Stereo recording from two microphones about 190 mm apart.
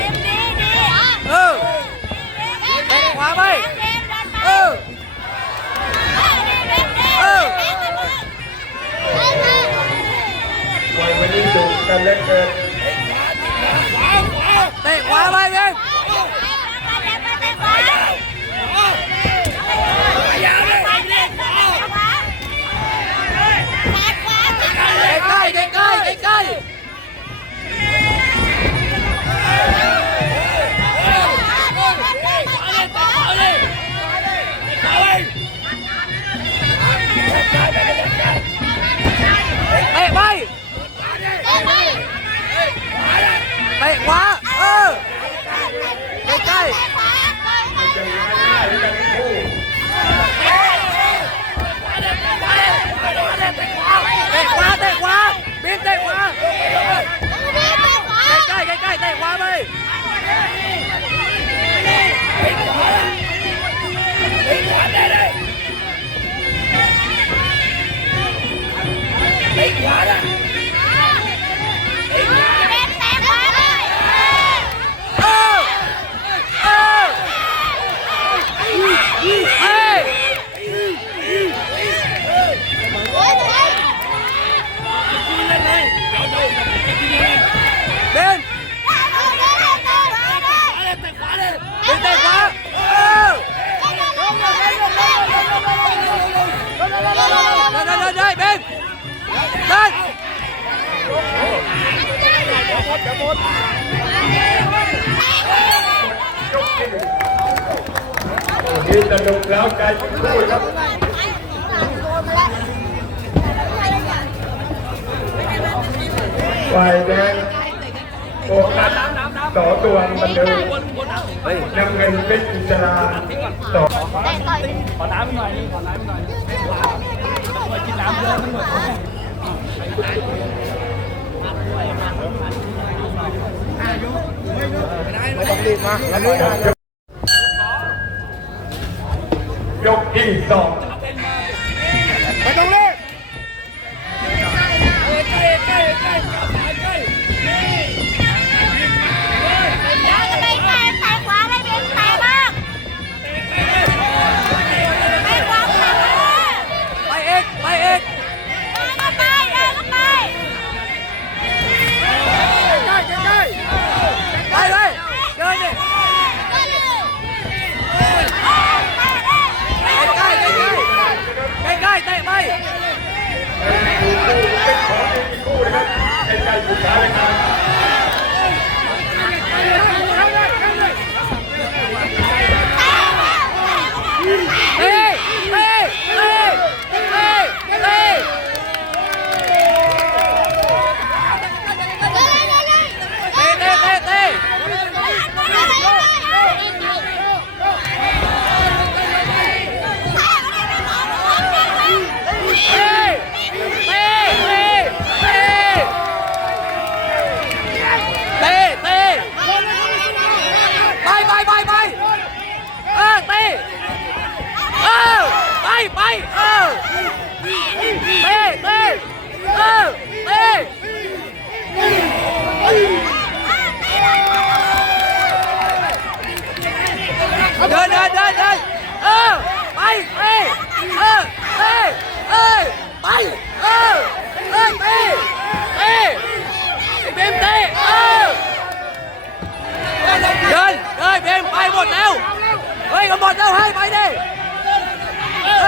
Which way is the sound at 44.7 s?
15° right (ahead or behind).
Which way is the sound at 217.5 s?
10° left (ahead or behind).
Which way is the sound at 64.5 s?
45° right (ahead or behind).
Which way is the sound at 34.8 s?
40° right (ahead or behind).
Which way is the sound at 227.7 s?
5° right (ahead or behind).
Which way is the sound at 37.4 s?
55° right (ahead or behind).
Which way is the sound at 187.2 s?
5° right (ahead or behind).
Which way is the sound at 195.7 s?
35° right (ahead or behind).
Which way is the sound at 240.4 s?
Centre (ahead or behind).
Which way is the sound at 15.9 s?
30° right (ahead or behind).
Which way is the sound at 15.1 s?
15° right (ahead or behind).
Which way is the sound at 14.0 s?
40° right (ahead or behind).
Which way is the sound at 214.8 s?
5° right (ahead or behind).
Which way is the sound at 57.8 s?
25° right (ahead or behind).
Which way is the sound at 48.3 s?
35° right (ahead or behind).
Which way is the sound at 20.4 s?
55° right (ahead or behind).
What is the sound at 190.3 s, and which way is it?
Run, 55° right (ahead or behind).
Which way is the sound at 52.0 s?
20° right (ahead or behind).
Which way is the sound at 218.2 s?
10° right (ahead or behind).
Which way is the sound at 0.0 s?
10° left (ahead or behind).